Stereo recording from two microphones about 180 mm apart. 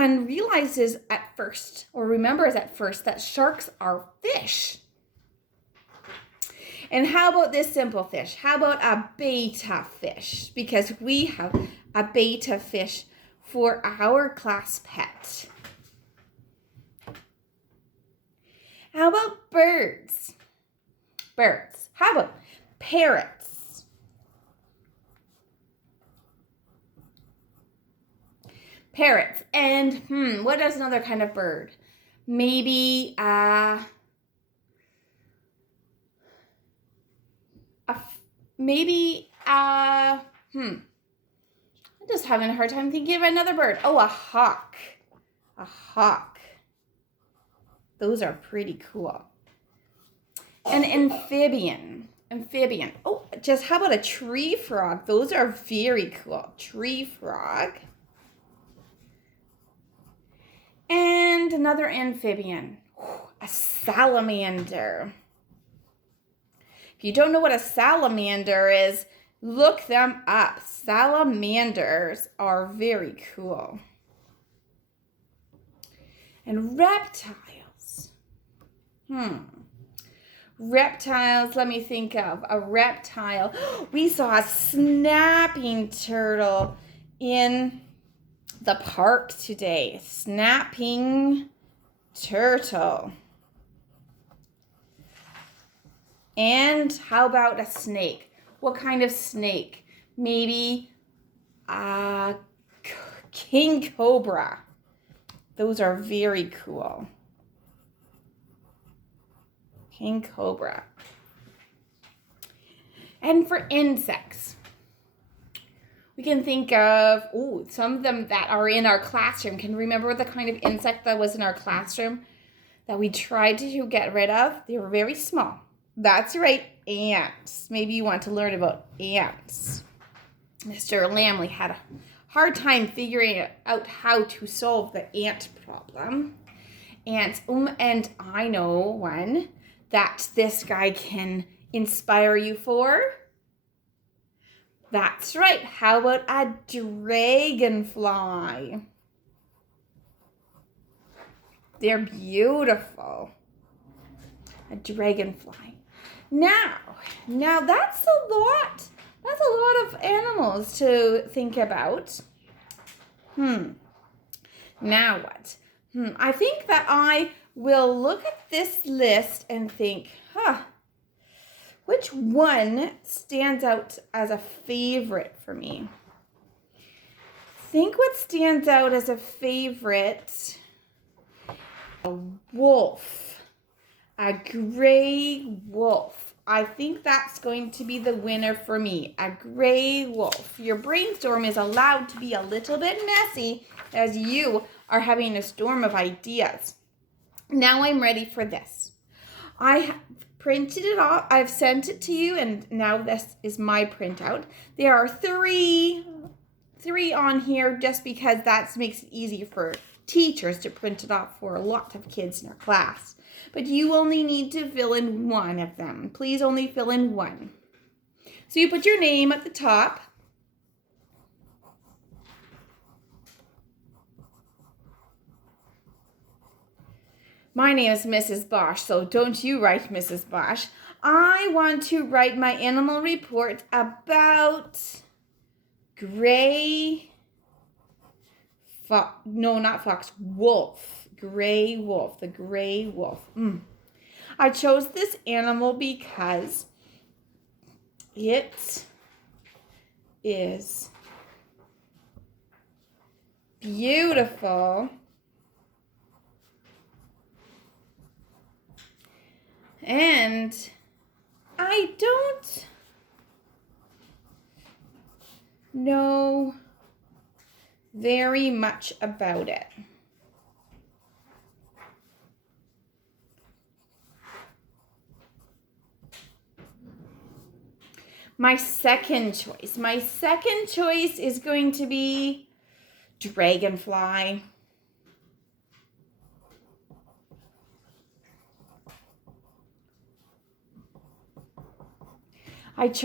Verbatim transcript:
and realizes at first, or remembers at first, that sharks are fish. And how about this simple fish? How about a betta fish? Because we have a betta fish for our class pet. How about birds? Birds. How about parrots? Parrots. And hmm, what is another kind of bird? Maybe uh, a maybe uh, hmm. I'm just having a hard time thinking of another bird. Oh, a hawk. A hawk. Those are pretty cool. An amphibian. Amphibian. Oh, just how about a tree frog? Those are very cool. Tree frog. And another amphibian. A salamander. If you don't know what a salamander is, look them up. Salamanders are very cool. And reptiles. Hmm. Reptiles, let me think of a reptile. We saw a snapping turtle in the park today. Snapping turtle. And how about a snake? What kind of snake? Maybe a king cobra. Those are very cool. King cobra. And for insects, we can think of, oh, some of them that are in our classroom. Can you remember the kind of insect that was in our classroom that we tried to get rid of? They were very small. That's right, ants. Maybe you want to learn about ants. Mister Lamley had a hard time figuring out how to solve the ant problem. Ants, um, and I know one that this guy can inspire you for. That's right. How about a dragonfly? They're beautiful. A dragonfly. Now, now that's a lot. That's a lot of animals to think about. Hmm. Now what? Hmm. I think that I will look at this list and think, huh, which one stands out as a favorite for me? Think what stands out as a favorite. A wolf. A gray wolf. I think that's going to be the winner for me. A gray wolf. Your brainstorm is allowed to be a little bit messy as you are having a storm of ideas. Now I'm ready for this. I have printed it off. I've sent it to you, and now this is my printout. There are three, three on here just because that makes it easy for teachers to print it off for a lot of kids in our class. But you only need to fill in one of them. Please only fill in one. So you put your name at the top. My name is Missus Bosch, so don't you write Missus Bosch. I want to write my animal report about gray, fo- no, not fox, wolf. Gray wolf, the gray wolf. Mm. I chose this animal because it is beautiful and I don't know very much about it. My second choice. My second choice is going to be dragonfly. I chose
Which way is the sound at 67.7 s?
55° left (ahead or behind).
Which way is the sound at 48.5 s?
65° left (ahead or behind).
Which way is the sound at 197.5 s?
60° left (ahead or behind).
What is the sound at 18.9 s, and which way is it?
A woman's voice, 55° left (ahead or behind).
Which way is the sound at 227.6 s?
55° left (ahead or behind).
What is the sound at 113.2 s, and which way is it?
A woman's voice, 60° left (ahead or behind).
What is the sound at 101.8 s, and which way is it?
A woman's voice, 65° left (ahead or behind).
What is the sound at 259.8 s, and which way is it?
Speech, 50° left (ahead or behind).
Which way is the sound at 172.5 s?
50° left (ahead or behind).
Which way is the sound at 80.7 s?
55° left (ahead or behind).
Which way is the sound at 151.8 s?
50° left (ahead or behind).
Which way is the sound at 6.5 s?
55° left (ahead or behind).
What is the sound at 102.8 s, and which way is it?
Whispering, 60° left (ahead or behind).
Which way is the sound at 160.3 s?
55° left (ahead or behind).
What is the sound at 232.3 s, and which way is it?
A woman's voice, 55° left (ahead or behind).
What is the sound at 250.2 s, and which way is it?
Speech, 55° left (ahead or behind).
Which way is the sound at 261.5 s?
45° left (ahead or behind).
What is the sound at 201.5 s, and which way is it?
Speech, 55° left (ahead or behind).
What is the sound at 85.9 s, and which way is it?
A woman's voice, 55° left (ahead or behind).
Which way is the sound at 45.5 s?
55° left (ahead or behind).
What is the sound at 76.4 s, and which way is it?
A woman's voice, 60° left (ahead or behind).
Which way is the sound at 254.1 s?
55° left (ahead or behind).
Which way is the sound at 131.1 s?
55° left (ahead or behind).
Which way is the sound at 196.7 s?
60° left (ahead or behind).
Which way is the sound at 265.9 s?
55° left (ahead or behind).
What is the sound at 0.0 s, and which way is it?
A woman's voice, 60° left (ahead or behind).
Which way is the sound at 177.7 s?
60° left (ahead or behind).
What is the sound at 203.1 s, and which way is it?
A woman's voice, 60° left (ahead or behind).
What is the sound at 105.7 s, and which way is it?
Speech, 55° left (ahead or behind).